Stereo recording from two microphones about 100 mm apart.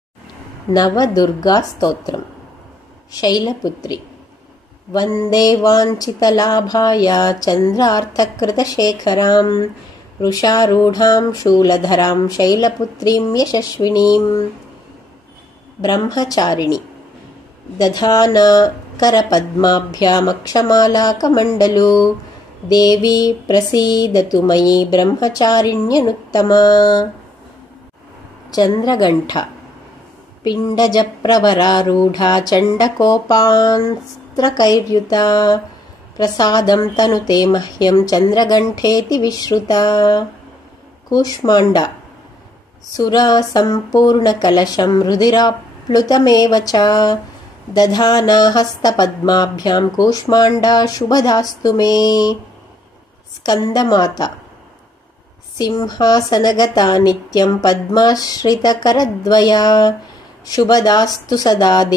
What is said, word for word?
నవదుర్గా స్తోత్రం. శైలపుత్రి. వందే వాంఛితలాభాయ చంద్రార్థకృతశేఖరాం వృషారూఢాం శూలధరాం శైలపుత్రీం యశస్వినీం. బ్రహ్మచారిణి. దధాన కరపద్మాభ్యామక్షమాలాకమండలు దేవీ ప్రసీదతు మయి బ్రహ్మచారిణ్యనుత్తమా. చంద్రగంఠ. పిండజప్రవరారూఢా చండకోపాంస్త్రకైర్యుతా ప్రసాదం తనుతే మహ్యం చంద్రగంఠేతి విశ్రుతా. కూష్మాండ. సురాసంపూర్ణకలశం రుధిరాప్లుతమేవ చ దధానా హస్తపద్మాభ్యాం కూష్మాండా శుభదాస్తు మే. స్కందమాత. సింహాసనగతా నిత్యం పద్మాశ్రితకరద్వయా శుభదాస్తు సదా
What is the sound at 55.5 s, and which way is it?
Speech, 40° left (ahead or behind).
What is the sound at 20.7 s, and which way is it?
Speech, 40° left (ahead or behind).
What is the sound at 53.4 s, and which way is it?
A woman's voice, 40° left (ahead or behind).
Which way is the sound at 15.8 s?
45° left (ahead or behind).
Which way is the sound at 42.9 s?
40° left (ahead or behind).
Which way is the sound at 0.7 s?
40° left (ahead or behind).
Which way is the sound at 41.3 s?
45° left (ahead or behind).